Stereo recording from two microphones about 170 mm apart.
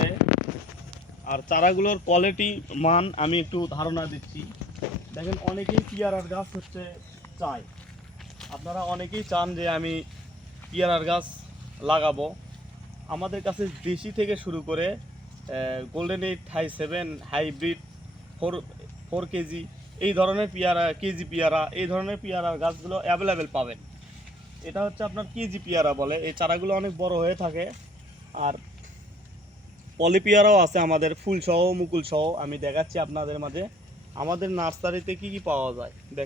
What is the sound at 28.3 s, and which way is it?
Speech, 45° right (ahead or behind).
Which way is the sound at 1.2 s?
55° left (ahead or behind).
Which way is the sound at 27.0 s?
30° right (ahead or behind).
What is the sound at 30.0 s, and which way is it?
A man's voice, 45° right (ahead or behind).